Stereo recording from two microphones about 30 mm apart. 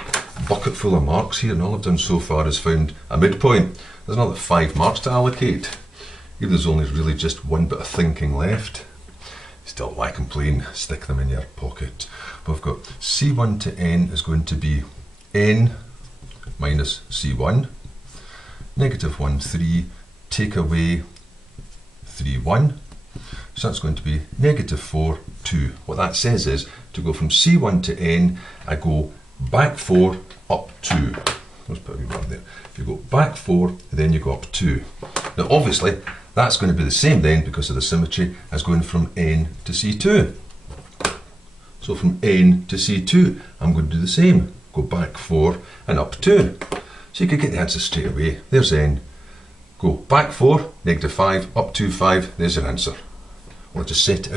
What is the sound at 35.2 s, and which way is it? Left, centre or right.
Speech, centre.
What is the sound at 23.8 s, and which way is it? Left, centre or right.
Speech, centre.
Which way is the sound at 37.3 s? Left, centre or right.
Centre.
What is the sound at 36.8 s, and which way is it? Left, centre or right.
Speech, left.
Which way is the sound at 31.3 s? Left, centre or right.
Centre.